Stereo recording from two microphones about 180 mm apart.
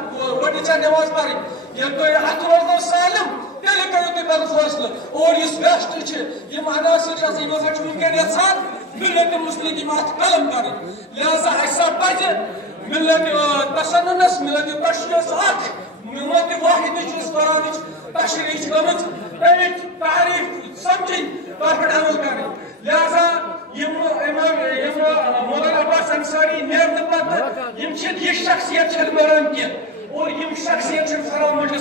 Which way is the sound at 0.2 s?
20° left (ahead or behind).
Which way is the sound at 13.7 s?
5° right (ahead or behind).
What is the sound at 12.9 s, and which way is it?
A man's voice, 10° left (ahead or behind).